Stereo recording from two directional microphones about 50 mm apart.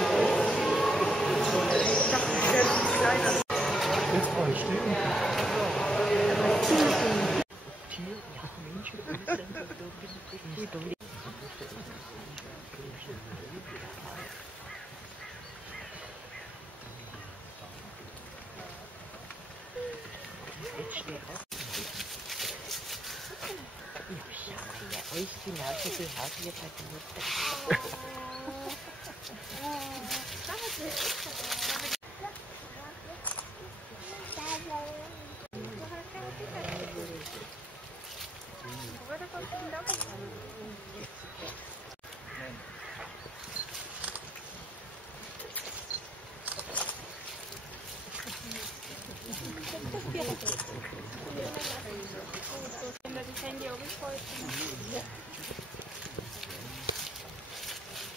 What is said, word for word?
Jetzt mal stehen. Jetzt steh auf. Ja, euch die Nase gehört jetzt halt nur. Das Handy auch nicht voll.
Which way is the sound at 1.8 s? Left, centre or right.
Left.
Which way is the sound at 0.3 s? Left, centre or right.
Centre.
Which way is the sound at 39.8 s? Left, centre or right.
Left.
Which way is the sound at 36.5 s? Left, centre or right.
Right.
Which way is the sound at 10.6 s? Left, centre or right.
Right.